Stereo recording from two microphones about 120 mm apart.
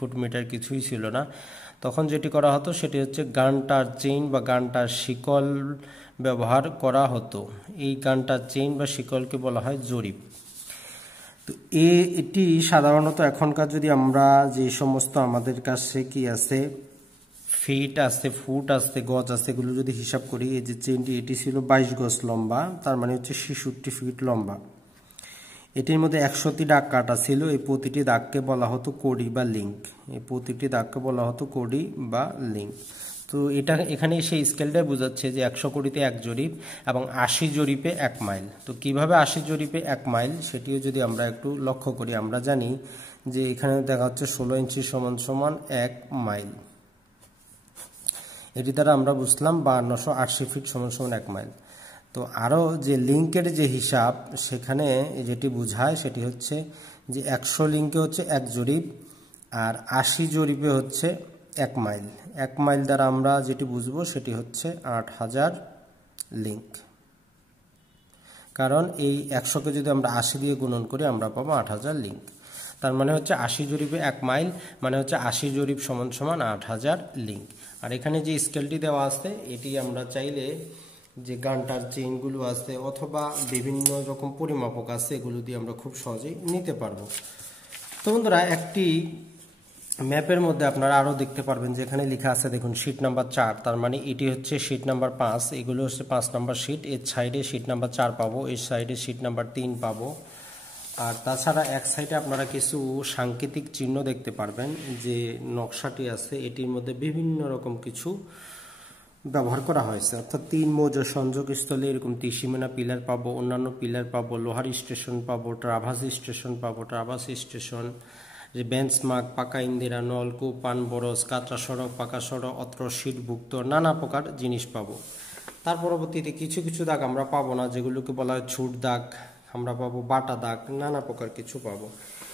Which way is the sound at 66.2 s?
25° right (ahead or behind).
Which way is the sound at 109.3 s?
35° right (ahead or behind).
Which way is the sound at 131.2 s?
Centre (ahead or behind).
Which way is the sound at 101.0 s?
25° left (ahead or behind).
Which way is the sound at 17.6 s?
5° right (ahead or behind).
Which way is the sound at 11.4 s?
15° right (ahead or behind).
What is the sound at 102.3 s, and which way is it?
A man's voice, centre (ahead or behind).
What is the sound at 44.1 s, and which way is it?
A man's voice, 30° right (ahead or behind).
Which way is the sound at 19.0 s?
25° right (ahead or behind).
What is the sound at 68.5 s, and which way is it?
A man's voice, 30° right (ahead or behind).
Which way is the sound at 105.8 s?
5° left (ahead or behind).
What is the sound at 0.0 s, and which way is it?
A man's voice, 5° right (ahead or behind).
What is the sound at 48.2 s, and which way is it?
A man's voice, 30° right (ahead or behind).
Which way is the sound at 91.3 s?
20° right (ahead or behind).